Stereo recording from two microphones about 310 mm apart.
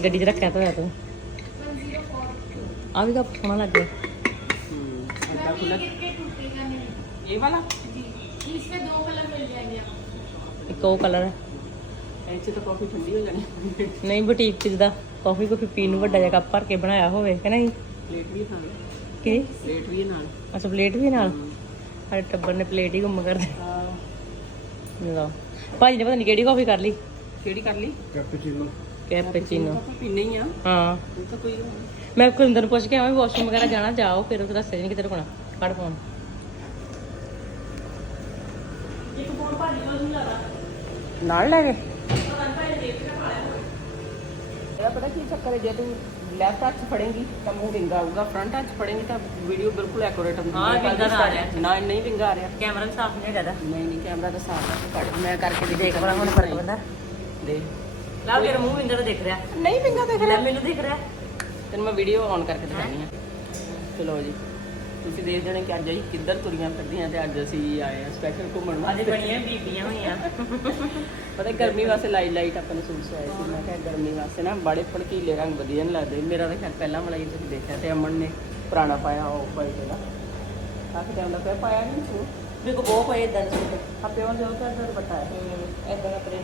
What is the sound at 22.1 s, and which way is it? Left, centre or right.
Speech, centre.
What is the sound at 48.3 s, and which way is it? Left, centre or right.
A woman's voice, centre.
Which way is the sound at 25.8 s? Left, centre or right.
Centre.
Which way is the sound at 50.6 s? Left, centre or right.
Centre.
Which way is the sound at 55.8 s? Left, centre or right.
Centre.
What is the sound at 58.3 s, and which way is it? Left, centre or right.
A woman's voice, centre.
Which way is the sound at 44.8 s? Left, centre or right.
Centre.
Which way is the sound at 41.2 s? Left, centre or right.
Centre.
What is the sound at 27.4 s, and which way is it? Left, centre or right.
A woman's voice, left.